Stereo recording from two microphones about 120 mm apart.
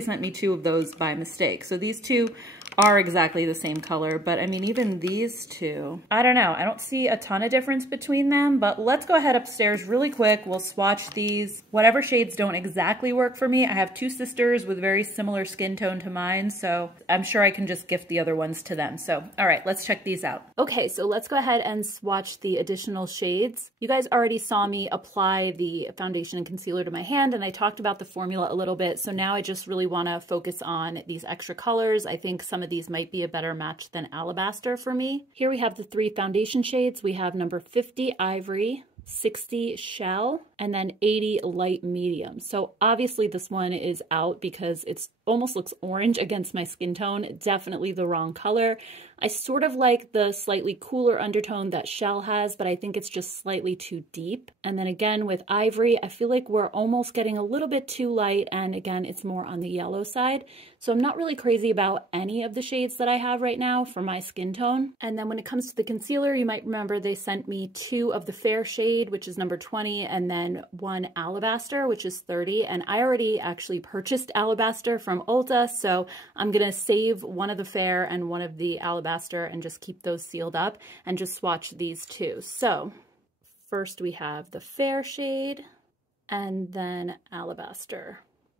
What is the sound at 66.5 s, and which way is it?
Speech, 30° right (ahead or behind).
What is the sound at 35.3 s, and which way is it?
A woman's voice, 50° right (ahead or behind).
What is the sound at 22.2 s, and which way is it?
A woman's voice, 25° right (ahead or behind).